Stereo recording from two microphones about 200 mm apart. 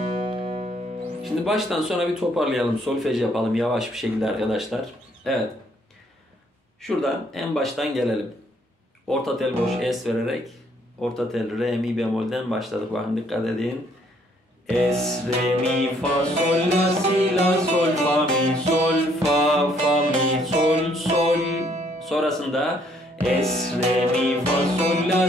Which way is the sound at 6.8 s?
Centre (ahead or behind).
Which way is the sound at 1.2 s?
Centre (ahead or behind).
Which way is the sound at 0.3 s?
35° right (ahead or behind).